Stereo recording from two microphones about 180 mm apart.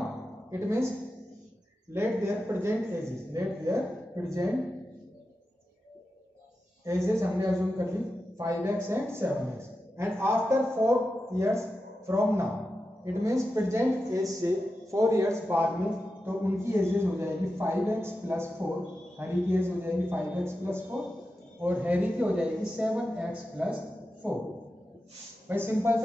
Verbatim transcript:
It means let their present ages, let their present ages हमने assume कर ली five x and seven x, and after four years from now, it means present age से four years बाद में तो उनकी edges हो जाएगी five x plus four, Harry की एज हो जाएगी five x plus four और हैरी की हो जाएगी seven x plus four। भाई सिंपल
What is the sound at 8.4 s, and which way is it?
A woman's voice, 15° right (ahead or behind).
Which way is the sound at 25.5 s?
10° right (ahead or behind).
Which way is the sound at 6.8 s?
15° right (ahead or behind).